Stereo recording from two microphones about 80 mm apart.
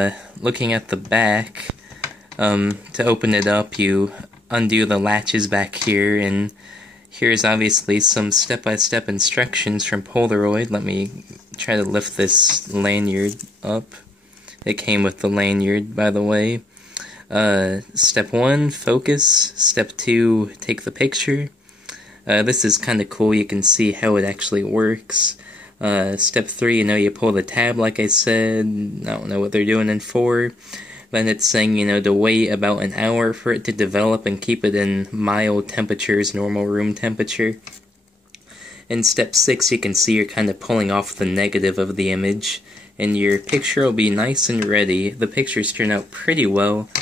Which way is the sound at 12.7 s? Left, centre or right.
Right.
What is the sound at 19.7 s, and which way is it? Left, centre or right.
Speech, centre.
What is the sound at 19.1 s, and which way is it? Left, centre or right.
Speech, right.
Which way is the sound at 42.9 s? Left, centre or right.
Centre.